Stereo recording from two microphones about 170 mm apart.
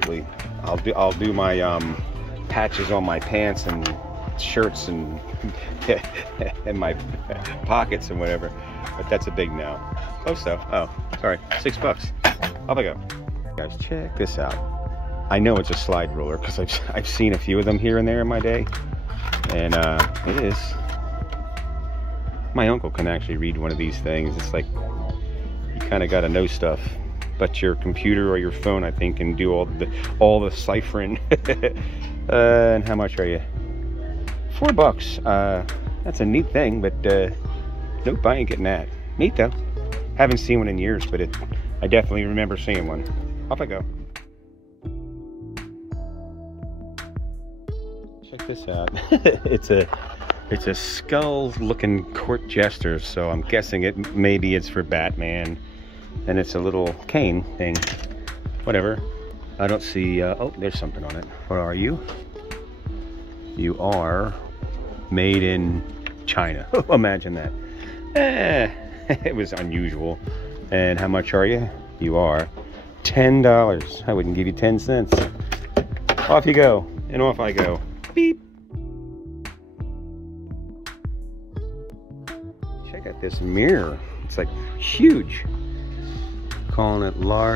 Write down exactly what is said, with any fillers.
I'll do I'll do my um, patches on my pants and shirts and and my pockets and whatever, but that's a big no. Close though. Oh, sorry, six bucks. Off I go. Guys, check this out. I know it's a slide ruler because I've I've seen a few of them here and there in my day, and uh, it is. My uncle can actually read one of these things. It's like you kind of got to know stuff. But your computer or your phone, I think, can do all the all the ciphering. uh, and how much are you? Four bucks. Uh, that's a neat thing, but uh, nope, I ain't getting that. Neat though. Haven't seen one in years, but it, I definitely remember seeing one. Off I go. Check this out. it's a it's a skull-looking court jester, so I'm guessing it maybe it's for Batman. And it's a little cane thing. Whatever. I don't see... Uh, oh, there's something on it. What are you? You are made in China. Imagine that. Eh, it was unusual. And how much are you? You are ten dollars. I wouldn't give you ten cents. Off you go. And off I go. Beep. Check out this mirror. It's like huge. Calling it large.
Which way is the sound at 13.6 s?
15° left (ahead or behind).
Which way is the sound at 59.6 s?
5° right (ahead or behind).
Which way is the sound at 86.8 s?
20° left (ahead or behind).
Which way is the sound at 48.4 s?
35° left (ahead or behind).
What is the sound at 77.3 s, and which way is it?
Speech, centre (ahead or behind).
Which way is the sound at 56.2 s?
5° left (ahead or behind).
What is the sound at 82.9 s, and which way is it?
Music, 20° left (ahead or behind).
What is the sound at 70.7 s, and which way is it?
Speech, 15° left (ahead or behind).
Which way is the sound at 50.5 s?
5° left (ahead or behind).